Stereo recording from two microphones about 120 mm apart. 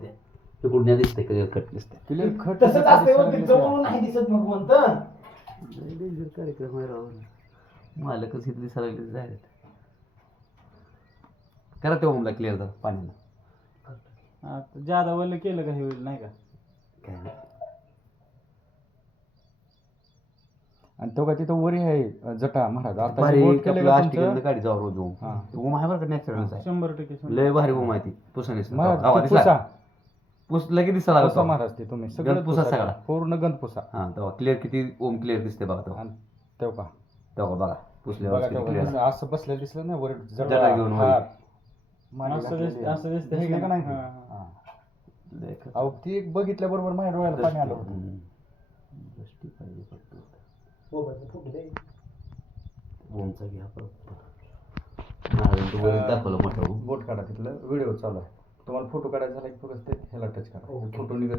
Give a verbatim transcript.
ते कुठल्या दिसते क्लिअर कट दिसते क्लिअर कट तसंच असते वरती जवळून नाही दिसत भगवंत डेंजर कार्यक्रम आहे राव मालकच इथली सगळी जाहिरात करा ते ओमला क्लिअर झालं पाण्याला ज्यादा वल्ल केलं का हे होईल नाही का काय नाही आणि तो का तिथं वरी आहे जटा महाराज आता वोट केलं गाडी जाऊ रोज ओम ओम आहे बरं का नॅचरल शंभर टक्के लय भारी ओम आहे ती पुसाने महाराज पुस लगे दिसायला लागला महाराज ते तुम्ही सगळं पुसा सगळा पूर्ण गंध पुसा हा तेव्हा क्लिअर किती ओम क्लिअर दिसते बघा तेव्हा तेव्हा तेव्हा बघा पुसल्यावर असं बसलं दिसलं ना वर जटा घेऊन असं दिसतं का नाही अहो ती बघितल्या बरोबर माझ्या डोळ्याला पाणी आलं होतं दृष्टी पाहिजे फक्त ओमचा घ्या दाखवलं मोठं बोट काढा तिथलं व्हिडिओ चालू आहे तुम्हाला फोटो काढायचा झाला की फक्त ह्याला टच करा फोटो निघत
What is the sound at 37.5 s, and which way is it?
Speech, 10° right (ahead or behind).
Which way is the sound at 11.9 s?
5° right (ahead or behind).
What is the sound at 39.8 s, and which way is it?
Speech, 45° right (ahead or behind).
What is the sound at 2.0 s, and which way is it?
Speech, 25° right (ahead or behind).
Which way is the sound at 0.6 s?
20° left (ahead or behind).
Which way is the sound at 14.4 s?
25° right (ahead or behind).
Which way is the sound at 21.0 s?
5° left (ahead or behind).